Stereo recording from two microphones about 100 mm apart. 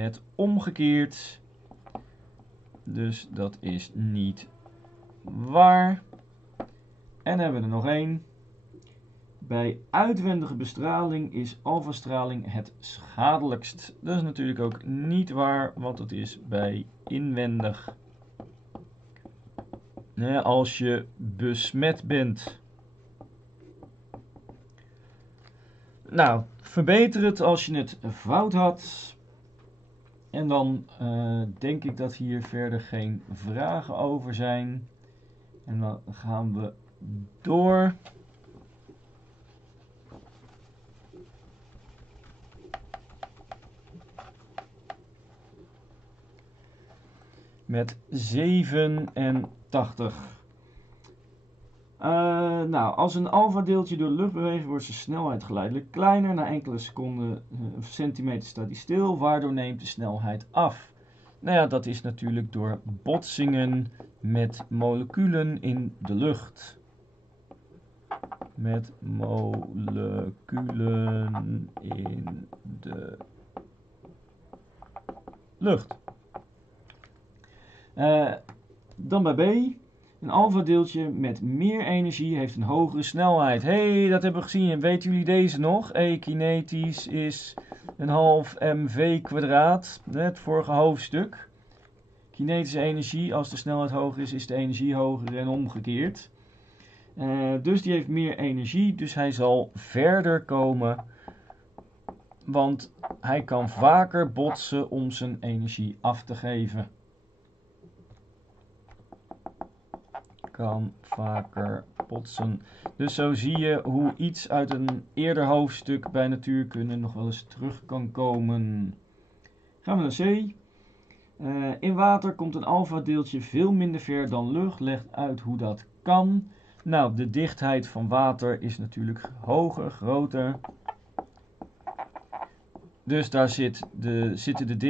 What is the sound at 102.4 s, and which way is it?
Speech, 20° right (ahead or behind).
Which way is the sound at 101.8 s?
5° left (ahead or behind).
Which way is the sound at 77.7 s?
25° right (ahead or behind).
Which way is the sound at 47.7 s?
20° right (ahead or behind).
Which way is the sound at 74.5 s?
10° left (ahead or behind).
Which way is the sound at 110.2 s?
20° right (ahead or behind).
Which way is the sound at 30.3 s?
25° right (ahead or behind).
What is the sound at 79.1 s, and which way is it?
Speech, 35° right (ahead or behind).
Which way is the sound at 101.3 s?
10° right (ahead or behind).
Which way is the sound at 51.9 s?
30° right (ahead or behind).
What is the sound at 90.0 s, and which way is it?
Speech, 20° right (ahead or behind).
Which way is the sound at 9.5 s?
30° right (ahead or behind).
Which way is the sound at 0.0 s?
20° right (ahead or behind).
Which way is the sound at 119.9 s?
30° right (ahead or behind).